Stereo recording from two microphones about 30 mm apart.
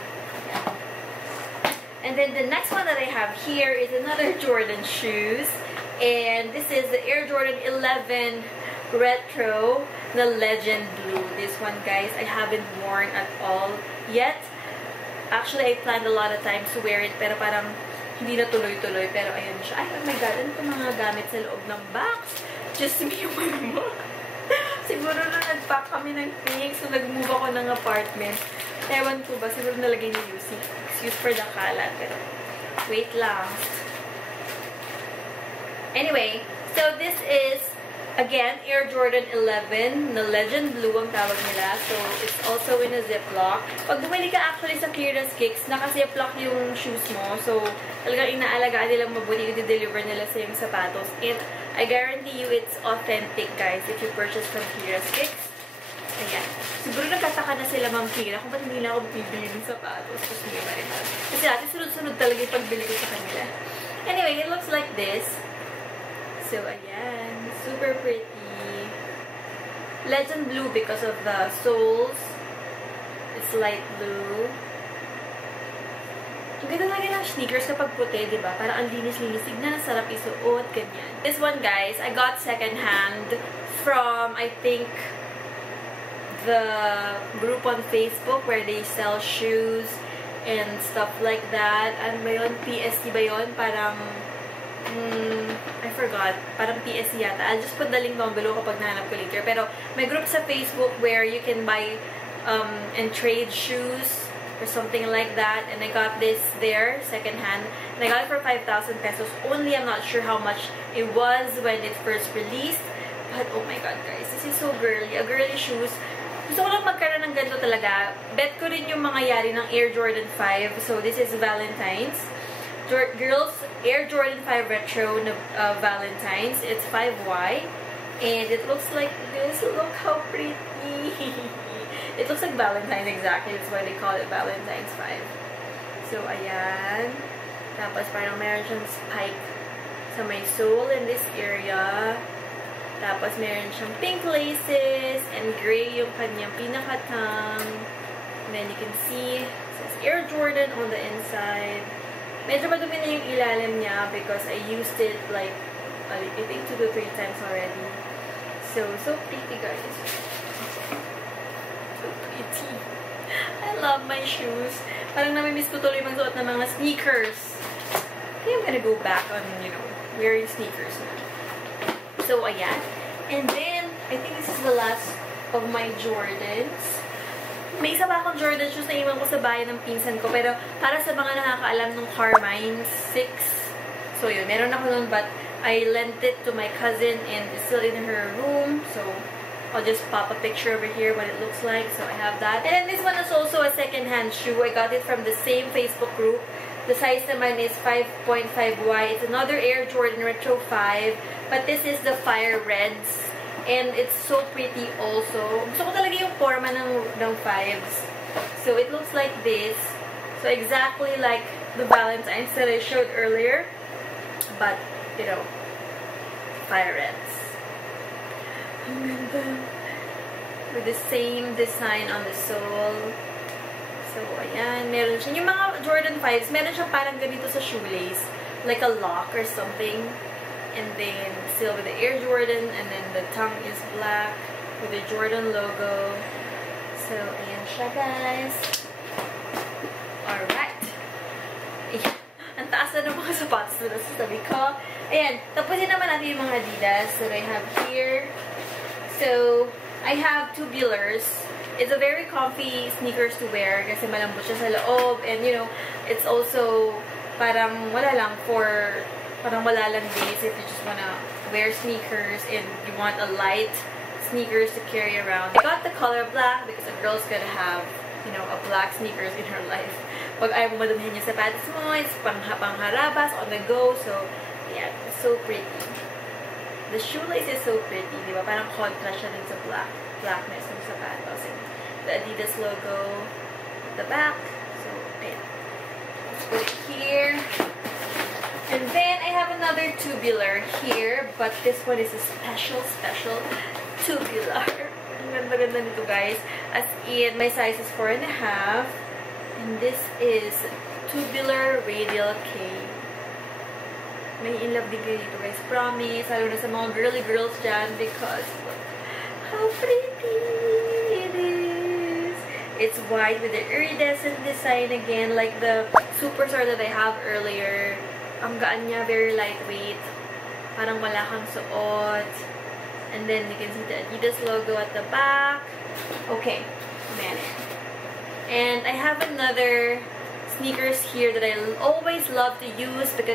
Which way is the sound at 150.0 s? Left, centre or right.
Centre.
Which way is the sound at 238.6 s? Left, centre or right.
Centre.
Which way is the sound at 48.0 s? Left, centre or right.
Centre.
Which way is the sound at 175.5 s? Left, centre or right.
Centre.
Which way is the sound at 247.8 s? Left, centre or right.
Centre.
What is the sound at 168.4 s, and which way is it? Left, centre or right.
A woman's voice, centre.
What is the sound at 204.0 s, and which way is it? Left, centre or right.
A woman's voice, centre.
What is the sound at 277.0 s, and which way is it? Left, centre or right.
A woman's voice, centre.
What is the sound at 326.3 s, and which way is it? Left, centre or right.
Speech, centre.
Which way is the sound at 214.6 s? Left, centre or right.
Centre.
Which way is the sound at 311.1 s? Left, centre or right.
Centre.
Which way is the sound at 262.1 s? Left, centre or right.
Centre.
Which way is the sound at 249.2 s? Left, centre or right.
Left.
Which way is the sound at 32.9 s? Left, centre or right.
Centre.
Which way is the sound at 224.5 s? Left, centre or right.
Centre.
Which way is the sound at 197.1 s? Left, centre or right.
Centre.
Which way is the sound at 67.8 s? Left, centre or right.
Centre.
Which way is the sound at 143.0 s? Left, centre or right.
Centre.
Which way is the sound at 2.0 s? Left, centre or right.
Centre.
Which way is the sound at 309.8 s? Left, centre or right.
Centre.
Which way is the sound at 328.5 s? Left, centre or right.
Centre.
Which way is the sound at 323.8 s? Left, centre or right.
Centre.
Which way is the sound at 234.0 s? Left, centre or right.
Centre.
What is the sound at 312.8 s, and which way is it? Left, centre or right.
Speech, centre.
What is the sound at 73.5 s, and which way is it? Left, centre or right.
A woman's voice, centre.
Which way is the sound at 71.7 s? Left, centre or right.
Centre.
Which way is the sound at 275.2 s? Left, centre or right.
Left.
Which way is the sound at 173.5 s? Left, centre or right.
Centre.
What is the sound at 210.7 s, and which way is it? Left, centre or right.
A woman's voice, centre.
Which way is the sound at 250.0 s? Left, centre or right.
Centre.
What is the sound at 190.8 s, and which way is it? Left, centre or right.
A woman's voice, centre.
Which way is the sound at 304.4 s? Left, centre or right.
Centre.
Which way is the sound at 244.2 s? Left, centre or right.
Centre.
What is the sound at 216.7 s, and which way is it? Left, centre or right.
A woman's voice, centre.